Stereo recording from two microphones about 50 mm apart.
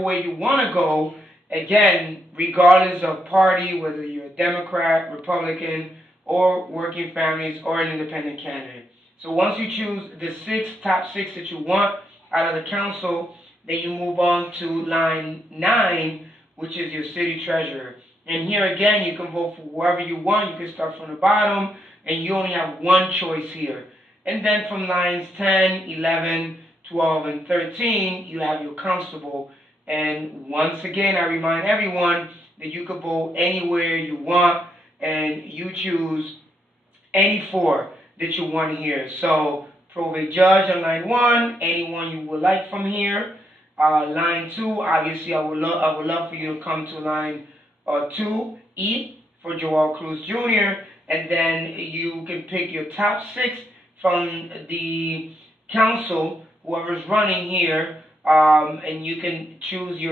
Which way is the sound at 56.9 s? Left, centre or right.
Centre.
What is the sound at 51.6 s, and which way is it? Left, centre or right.
Speech, right.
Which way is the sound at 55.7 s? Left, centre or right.
Right.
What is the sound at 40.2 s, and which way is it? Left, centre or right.
Speech, right.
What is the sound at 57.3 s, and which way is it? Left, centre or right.
Speech, right.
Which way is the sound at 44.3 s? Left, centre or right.
Right.